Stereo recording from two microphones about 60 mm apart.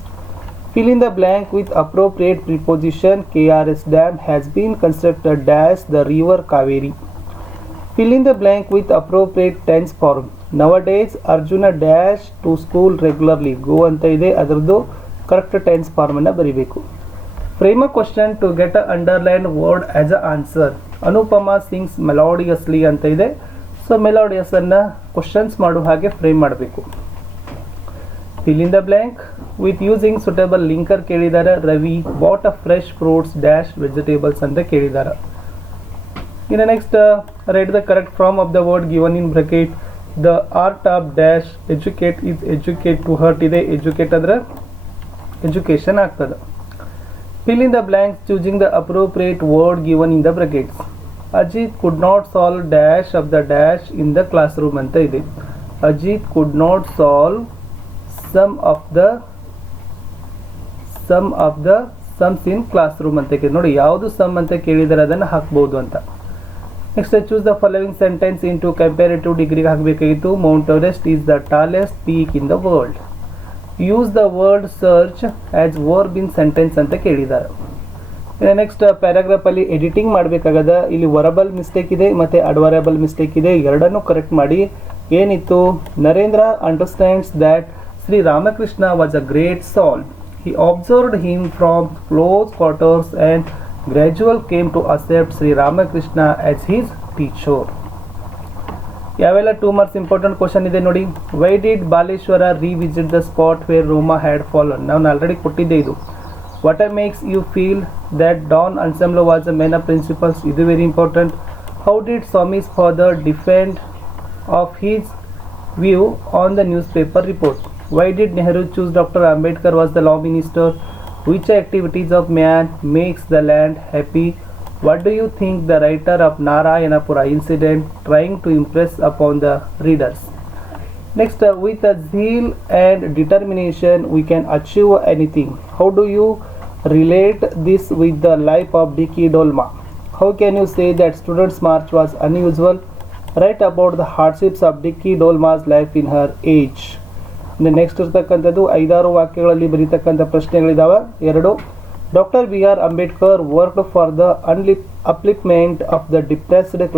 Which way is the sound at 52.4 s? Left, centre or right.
Centre.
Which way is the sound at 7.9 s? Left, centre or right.
Centre.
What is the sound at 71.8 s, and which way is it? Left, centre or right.
Speech, centre.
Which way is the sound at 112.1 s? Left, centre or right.
Centre.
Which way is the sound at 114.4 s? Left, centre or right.
Centre.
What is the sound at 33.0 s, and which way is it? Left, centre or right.
Speech, centre.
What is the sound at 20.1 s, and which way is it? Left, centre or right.
Speech, centre.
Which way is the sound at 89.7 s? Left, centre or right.
Centre.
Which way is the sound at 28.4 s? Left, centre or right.
Centre.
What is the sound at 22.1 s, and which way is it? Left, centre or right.
Speech, centre.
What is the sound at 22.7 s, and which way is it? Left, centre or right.
Speech, centre.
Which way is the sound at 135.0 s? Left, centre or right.
Centre.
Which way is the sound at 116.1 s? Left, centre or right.
Centre.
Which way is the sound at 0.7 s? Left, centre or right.
Centre.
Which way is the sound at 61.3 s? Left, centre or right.
Centre.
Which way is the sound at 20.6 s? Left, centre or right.
Centre.